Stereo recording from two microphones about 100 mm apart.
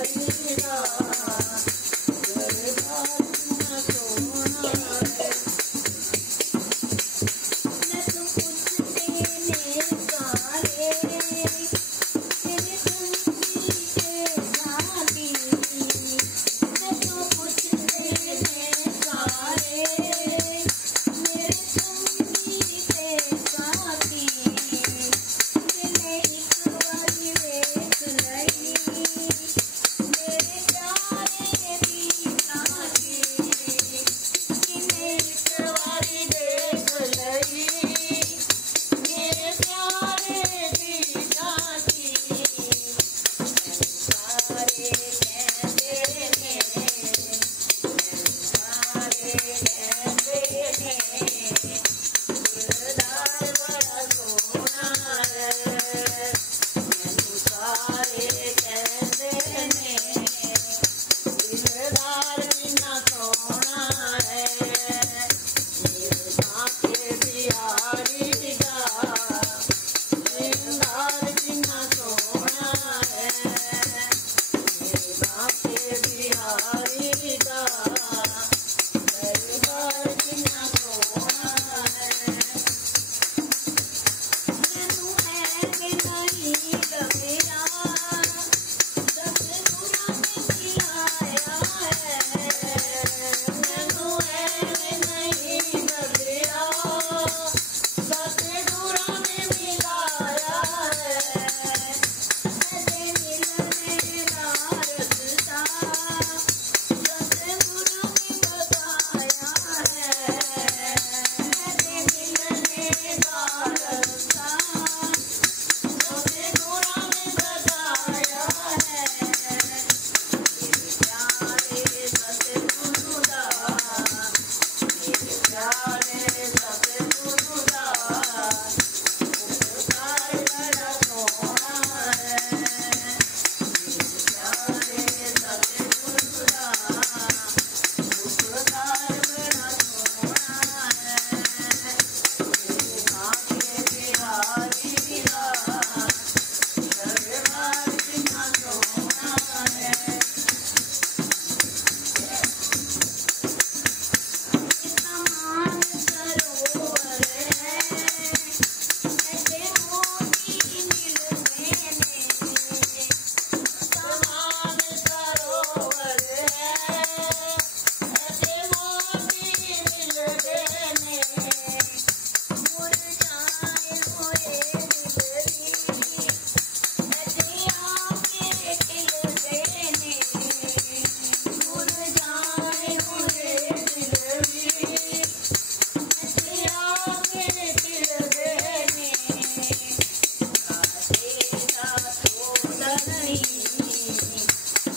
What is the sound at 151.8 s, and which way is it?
Music, centre (ahead or behind).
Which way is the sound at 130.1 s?
Centre (ahead or behind).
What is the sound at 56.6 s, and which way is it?
Music, 35° left (ahead or behind).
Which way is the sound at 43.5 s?
10° right (ahead or behind).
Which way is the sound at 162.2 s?
30° left (ahead or behind).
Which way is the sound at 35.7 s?
10° left (ahead or behind).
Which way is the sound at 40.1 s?
15° right (ahead or behind).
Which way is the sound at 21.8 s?
Centre (ahead or behind).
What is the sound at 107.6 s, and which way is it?
Hammer, 35° left (ahead or behind).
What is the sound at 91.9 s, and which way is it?
Music, 40° left (ahead or behind).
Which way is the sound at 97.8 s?
10° left (ahead or behind).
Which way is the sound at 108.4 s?
40° left (ahead or behind).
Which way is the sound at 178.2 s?
70° left (ahead or behind).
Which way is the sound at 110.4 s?
5° left (ahead or behind).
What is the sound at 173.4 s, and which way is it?
Music, 40° left (ahead or behind).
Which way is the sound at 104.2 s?
5° left (ahead or behind).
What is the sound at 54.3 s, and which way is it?
Music, 45° left (ahead or behind).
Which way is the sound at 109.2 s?
30° left (ahead or behind).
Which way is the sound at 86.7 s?
40° left (ahead or behind).